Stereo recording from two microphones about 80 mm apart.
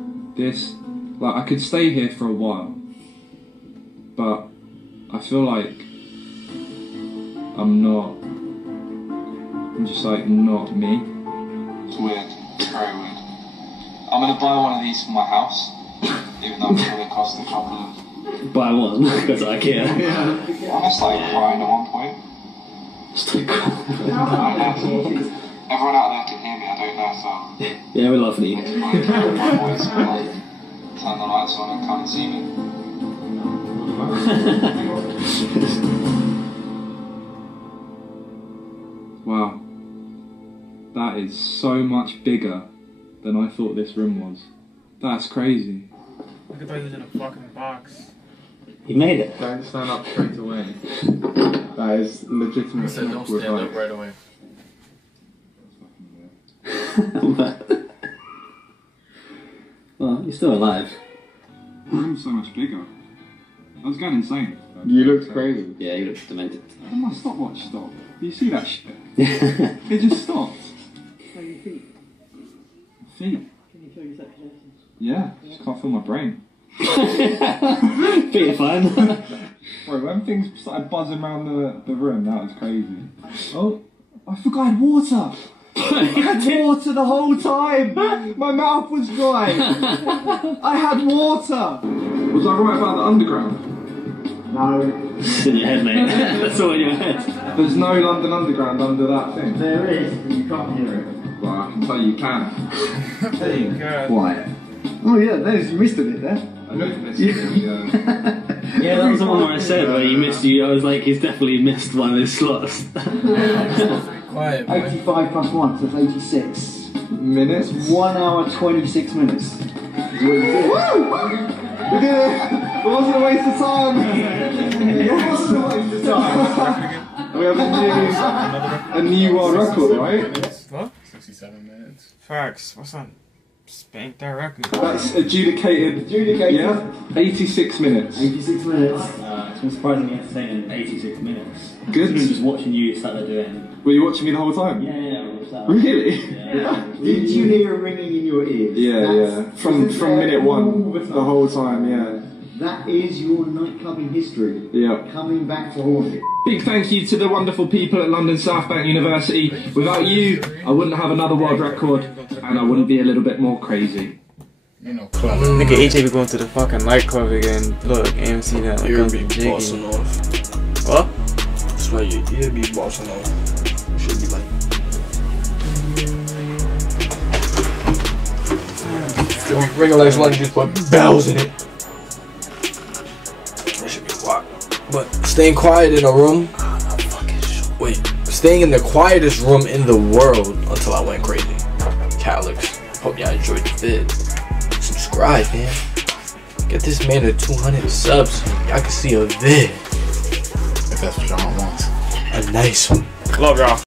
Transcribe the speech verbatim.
this, like, I could stay here for a while, but I feel like I'm not, I'm just like not me. It's weird, it's very weird. I'm gonna buy one of these for my house, even though I'm sure they cost a couple of... Buy one, because I can. Yeah. I almost started crying at one point. Started crying. Everyone out there can hear me, I don't know, so... Yeah, we're laughing at you. My voice, but like, turn the lights on and come and see me. Wow. That is so much bigger than I thought this room was. That's crazy. I could throw this in a fucking box. He made it. Don't stand up straight away. That is legitimate. So don't stand advice. Up right away. Well, you're still alive. The room's so much bigger. I was going insane. You looked crazy. Yeah, you looked demented. And my stopwatch stopped. You see that shit? It just stopped. How are your feet? Feet? Can you feel your circulation? Yeah, yeah. Just can't feel my brain. Feet are fine. Bro, when things started buzzing around the, the room, that was crazy. Oh, I forgot I had water. I had water the whole time. My mouth was dry. I had water. Was I right about the underground? No. It's in your head, mate. That's all in your head. There's no London Underground under that thing. There is, but you can't hear it. Well, I can tell you can. There you go. Quiet. Oh yeah, there's missed a bit there. I know you missed it, yeah. Yeah, that was the one where I said where you missed you. I was like, he's definitely missed one of his slots. Quiet, eighty-five plus one, so that's eighty-six. Minutes? one hour, twenty-six minutes. Woo! We did it! It wasn't a waste of time! It wasn't a waste of time! We have a new, a new world record, right? What? sixty-seven minutes. Facts. What's that? Spank that record. That's adjudicated. Adjudicated. Yeah. eighty-six minutes. eighty-six minutes. Uh, it's been surprisingly entertaining. eighty-six minutes. Good. Just watching you sat there doing. Were you watching me the whole time? Yeah, yeah, I watched that. Really? Yeah. Yeah. Did you hear a ringing in your ears? Yeah, That's, yeah. From from minute one, the, the whole time. Yeah. That is your nightclubbing history. Yeah. Coming back to haunt it. Big thank you to the wonderful people at London South Bank University. Without you, I wouldn't have another world record, and I wouldn't be a little bit more crazy. You know, club. Nigga, H A be going to the fucking nightclub again. Look, A M C that. Like, you'll be bossing off. What? I swear you, you'll be bossing off. You should be like. Ring a lights one, just put bells in it. But staying quiet in a room, oh, no, fucking shit. Wait, staying in the quietest room in the world until I went crazy. Calyx, hope y'all enjoyed the vid. Subscribe, man. Get this man to two hundred subs. Y'all can see a vid. If that's what y'all want. A nice one. Love y'all.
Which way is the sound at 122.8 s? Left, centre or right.
Centre.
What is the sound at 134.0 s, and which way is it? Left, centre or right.
Speech, centre.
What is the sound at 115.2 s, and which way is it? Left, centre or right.
Speech, centre.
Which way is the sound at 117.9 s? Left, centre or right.
Centre.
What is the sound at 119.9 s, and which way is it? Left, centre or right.
Music, centre.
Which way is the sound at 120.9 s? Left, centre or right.
Centre.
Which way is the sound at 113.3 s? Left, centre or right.
Centre.